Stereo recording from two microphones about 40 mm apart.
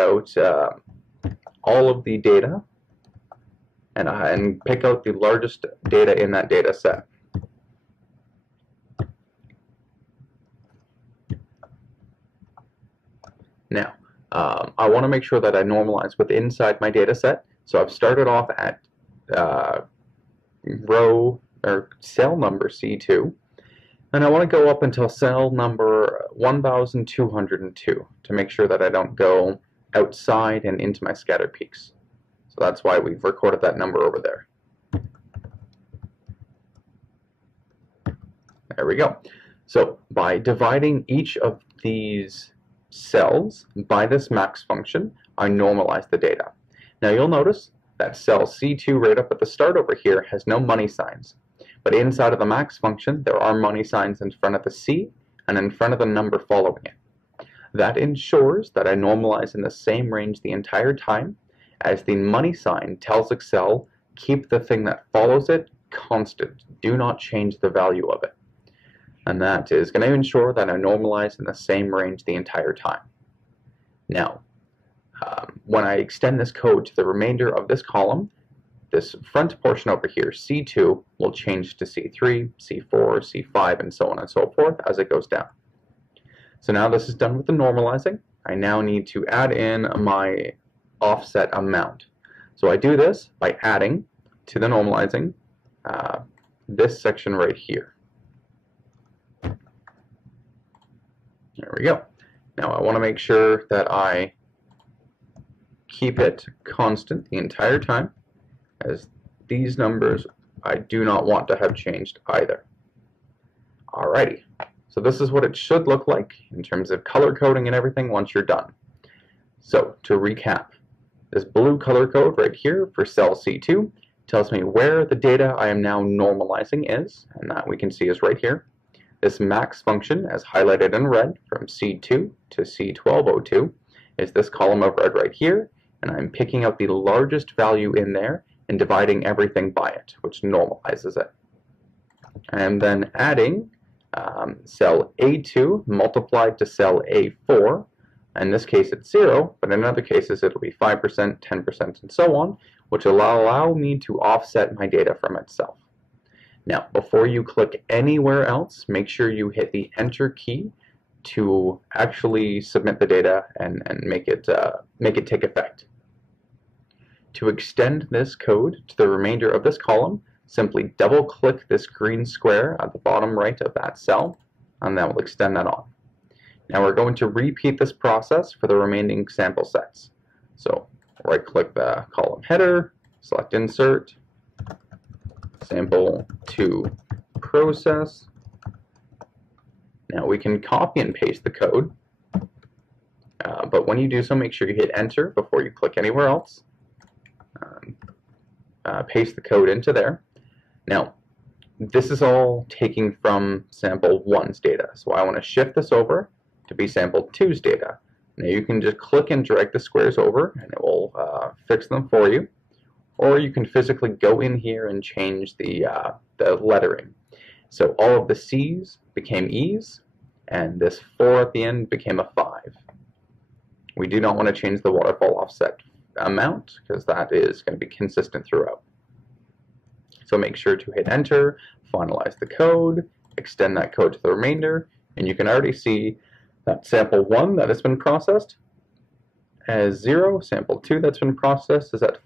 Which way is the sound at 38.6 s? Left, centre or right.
Centre.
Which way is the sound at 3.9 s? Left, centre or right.
Centre.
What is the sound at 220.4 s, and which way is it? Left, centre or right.
Speech, centre.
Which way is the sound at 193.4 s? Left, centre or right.
Centre.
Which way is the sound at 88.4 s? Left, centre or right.
Centre.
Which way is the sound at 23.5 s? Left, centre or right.
Centre.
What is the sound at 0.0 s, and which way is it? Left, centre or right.
Speech, centre.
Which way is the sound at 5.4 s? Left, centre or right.
Centre.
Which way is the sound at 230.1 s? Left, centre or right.
Centre.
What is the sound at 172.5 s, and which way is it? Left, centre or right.
Speech, centre.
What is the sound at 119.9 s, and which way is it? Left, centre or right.
Speech, centre.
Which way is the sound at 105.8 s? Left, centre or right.
Centre.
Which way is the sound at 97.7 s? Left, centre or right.
Centre.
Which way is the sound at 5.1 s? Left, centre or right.
Centre.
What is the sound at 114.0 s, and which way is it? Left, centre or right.
Speech, centre.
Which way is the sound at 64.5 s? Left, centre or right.
Centre.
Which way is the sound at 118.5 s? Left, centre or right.
Centre.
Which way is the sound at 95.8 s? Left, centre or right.
Centre.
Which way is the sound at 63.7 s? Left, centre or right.
Centre.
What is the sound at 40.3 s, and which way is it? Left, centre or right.
Speech, centre.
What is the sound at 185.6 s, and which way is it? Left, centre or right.
Speech, centre.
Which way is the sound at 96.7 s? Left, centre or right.
Centre.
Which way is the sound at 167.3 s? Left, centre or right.
Centre.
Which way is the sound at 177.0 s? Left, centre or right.
Centre.